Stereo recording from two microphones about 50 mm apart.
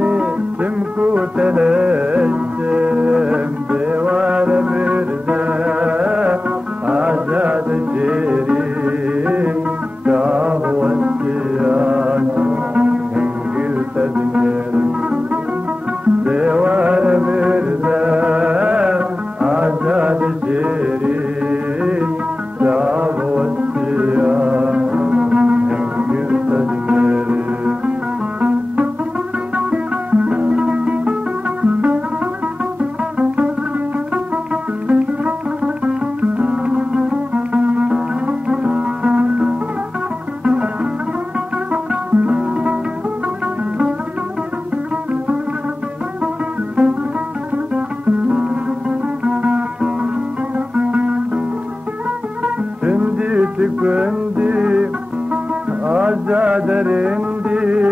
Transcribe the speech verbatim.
تمكو تلجم دوار بردا عزاد الجيري كاهو السيان انجل تذكر دوار بردا عزاد الجيري كاهو السيان انجل تذكر Gündü azad erindi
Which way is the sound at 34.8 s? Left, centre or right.
Right.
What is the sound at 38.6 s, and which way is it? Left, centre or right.
Music, right.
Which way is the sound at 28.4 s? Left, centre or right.
Right.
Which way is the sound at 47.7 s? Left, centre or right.
Right.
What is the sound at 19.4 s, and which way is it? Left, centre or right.
Music, centre.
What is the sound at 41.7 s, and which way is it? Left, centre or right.
Music, right.